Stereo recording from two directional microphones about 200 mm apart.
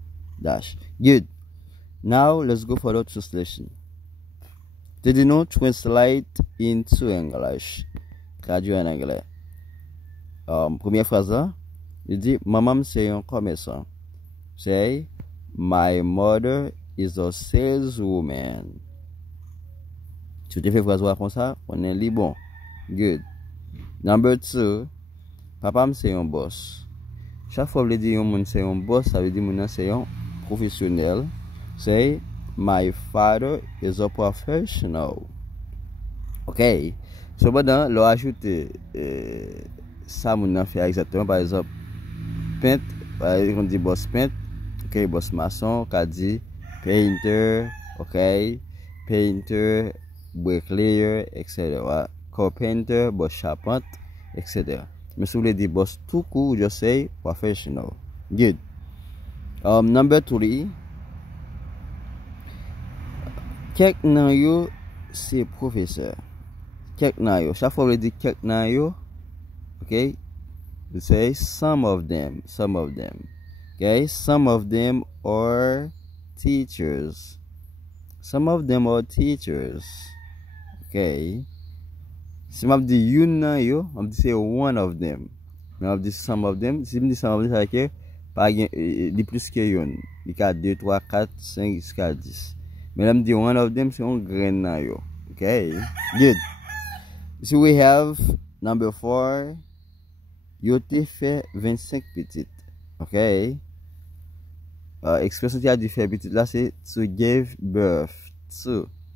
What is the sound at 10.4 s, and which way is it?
Speech, 25° left (ahead or behind).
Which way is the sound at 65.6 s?
20° left (ahead or behind).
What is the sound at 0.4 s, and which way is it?
Speech, 25° left (ahead or behind).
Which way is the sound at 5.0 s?
20° left (ahead or behind).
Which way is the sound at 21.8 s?
20° left (ahead or behind).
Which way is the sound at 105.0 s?
15° left (ahead or behind).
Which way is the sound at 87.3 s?
15° left (ahead or behind).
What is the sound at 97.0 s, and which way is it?
Speech, 20° left (ahead or behind).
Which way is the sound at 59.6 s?
20° left (ahead or behind).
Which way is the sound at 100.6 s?
20° left (ahead or behind).